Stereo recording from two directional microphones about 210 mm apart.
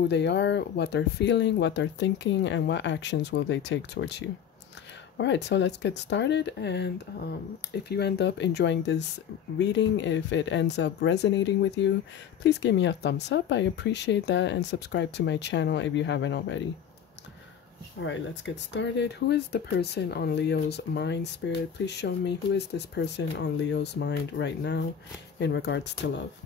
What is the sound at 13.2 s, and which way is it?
Speech, 55° left (ahead or behind).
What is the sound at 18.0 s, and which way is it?
Speech, 60° left (ahead or behind).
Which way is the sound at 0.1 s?
55° left (ahead or behind).